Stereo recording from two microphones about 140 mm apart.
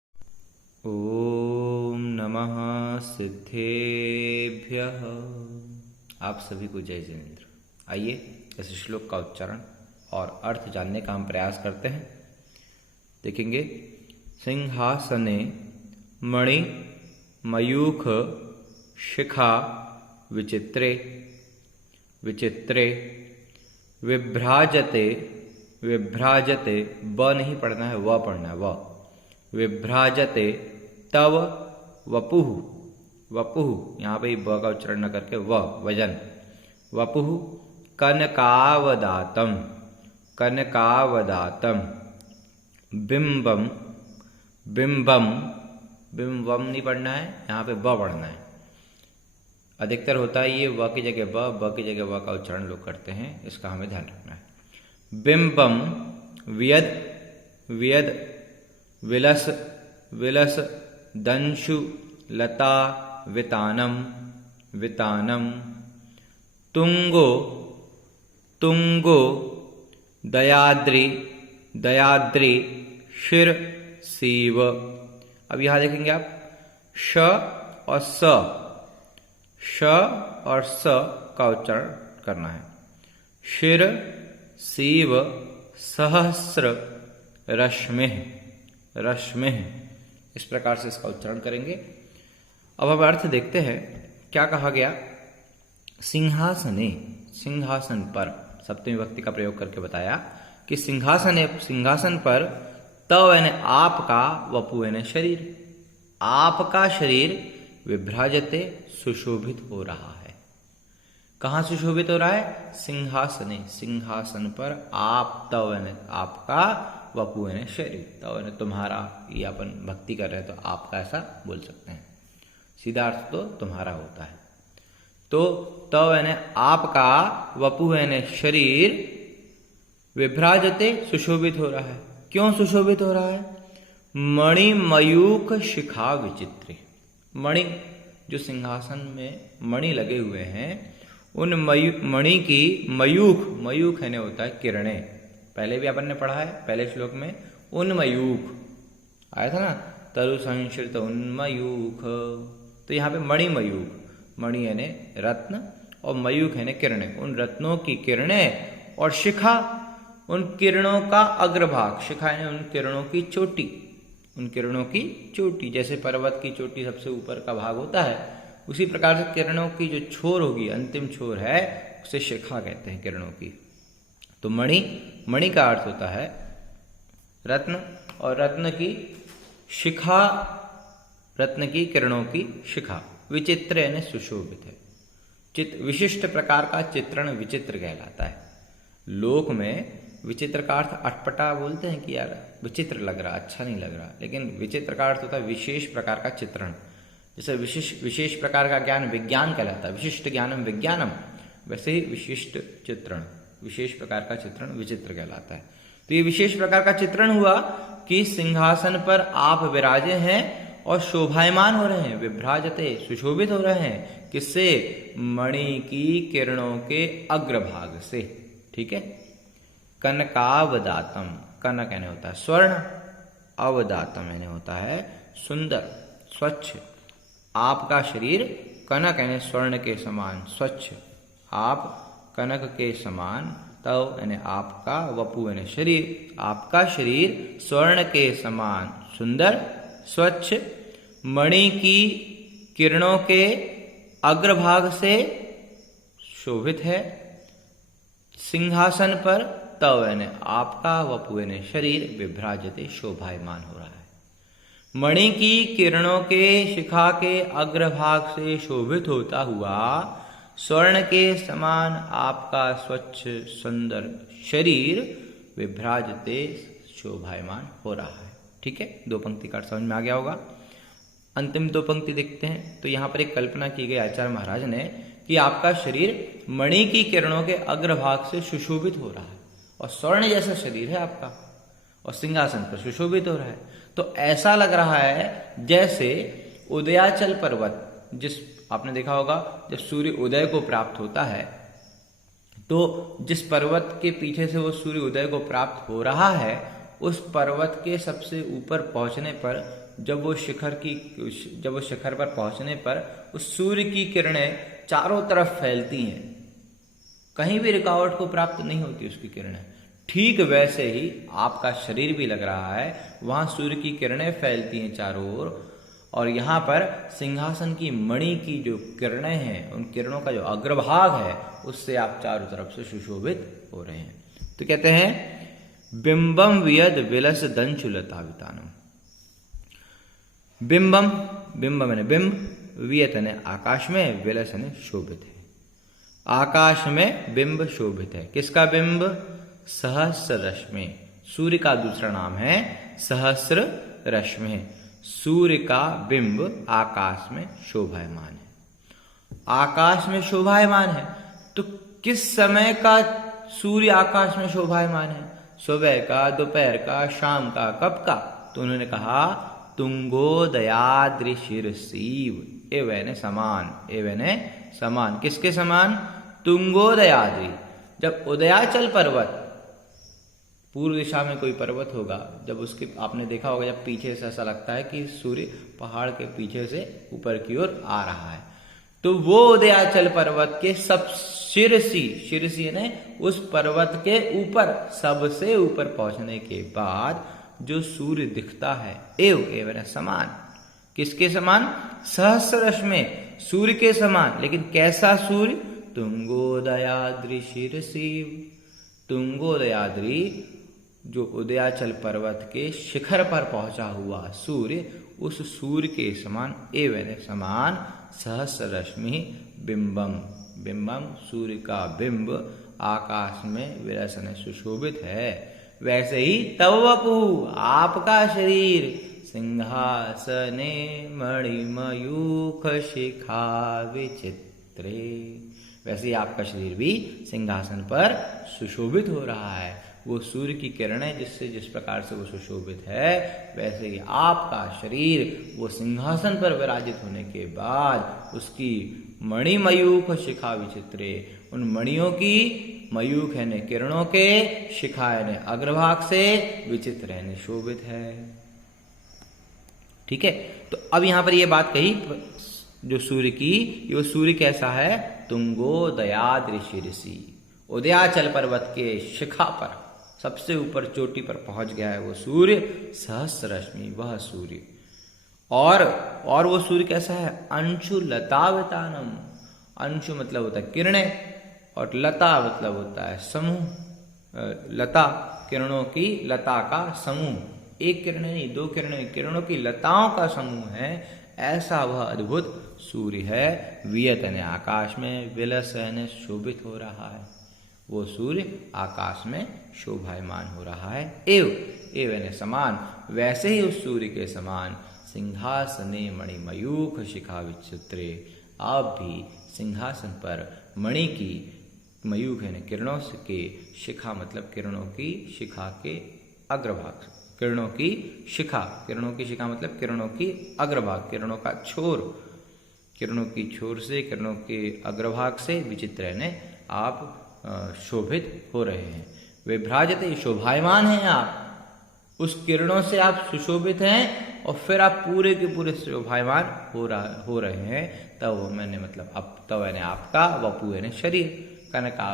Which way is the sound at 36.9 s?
50° right (ahead or behind).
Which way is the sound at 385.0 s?
40° right (ahead or behind).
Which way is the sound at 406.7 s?
40° right (ahead or behind).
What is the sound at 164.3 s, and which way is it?
A man's voice, 45° right (ahead or behind).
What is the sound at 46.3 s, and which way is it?
Speech, 40° right (ahead or behind).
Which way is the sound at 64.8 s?
40° right (ahead or behind).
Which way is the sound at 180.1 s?
40° right (ahead or behind).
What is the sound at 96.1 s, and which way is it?
Speech, 45° right (ahead or behind).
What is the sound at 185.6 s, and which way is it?
A man's voice, 45° right (ahead or behind).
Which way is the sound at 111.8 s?
40° right (ahead or behind).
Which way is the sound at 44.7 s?
40° right (ahead or behind).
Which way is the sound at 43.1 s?
45° right (ahead or behind).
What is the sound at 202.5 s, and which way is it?
A man's voice, 35° right (ahead or behind).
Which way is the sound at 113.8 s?
40° right (ahead or behind).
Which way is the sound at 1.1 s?
50° right (ahead or behind).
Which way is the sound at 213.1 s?
25° right (ahead or behind).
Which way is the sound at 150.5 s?
40° right (ahead or behind).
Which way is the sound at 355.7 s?
50° right (ahead or behind).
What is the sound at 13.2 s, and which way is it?
A man's voice, 45° right (ahead or behind).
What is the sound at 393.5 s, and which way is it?
A man's voice, 45° right (ahead or behind).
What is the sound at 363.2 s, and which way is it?
Speech, 30° right (ahead or behind).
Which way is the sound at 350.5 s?
40° right (ahead or behind).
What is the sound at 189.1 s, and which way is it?
A man's voice, 45° right (ahead or behind).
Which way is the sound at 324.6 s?
45° right (ahead or behind).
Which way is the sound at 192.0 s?
50° right (ahead or behind).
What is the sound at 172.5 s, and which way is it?
A man's voice, 40° right (ahead or behind).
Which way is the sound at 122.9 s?
45° right (ahead or behind).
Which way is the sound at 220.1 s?
45° right (ahead or behind).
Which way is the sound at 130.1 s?
50° right (ahead or behind).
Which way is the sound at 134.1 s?
55° right (ahead or behind).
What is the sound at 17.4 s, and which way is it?
A man's voice, 45° right (ahead or behind).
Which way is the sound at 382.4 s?
40° right (ahead or behind).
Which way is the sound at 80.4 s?
45° right (ahead or behind).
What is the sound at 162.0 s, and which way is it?
A man's voice, 30° right (ahead or behind).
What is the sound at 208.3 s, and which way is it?
Speech, 40° right (ahead or behind).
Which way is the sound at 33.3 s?
45° right (ahead or behind).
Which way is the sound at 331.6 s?
50° right (ahead or behind).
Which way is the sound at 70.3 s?
50° right (ahead or behind).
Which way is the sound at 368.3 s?
40° right (ahead or behind).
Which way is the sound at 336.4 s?
45° right (ahead or behind).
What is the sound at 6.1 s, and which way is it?
A man's voice, 45° right (ahead or behind).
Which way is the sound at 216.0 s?
40° right (ahead or behind).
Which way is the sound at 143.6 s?
40° right (ahead or behind).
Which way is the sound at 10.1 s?
45° right (ahead or behind).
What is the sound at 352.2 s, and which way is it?
A man's voice, 40° right (ahead or behind).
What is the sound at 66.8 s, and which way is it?
A man's voice, 45° right (ahead or behind).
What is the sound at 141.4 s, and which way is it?
A man's voice, 50° right (ahead or behind).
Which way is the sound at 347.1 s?
45° right (ahead or behind).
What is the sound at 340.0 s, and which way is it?
A man's voice, 45° right (ahead or behind).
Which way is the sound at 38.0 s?
40° right (ahead or behind).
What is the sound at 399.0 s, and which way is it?
A man's voice, 45° right (ahead or behind).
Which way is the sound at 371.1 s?
50° right (ahead or behind).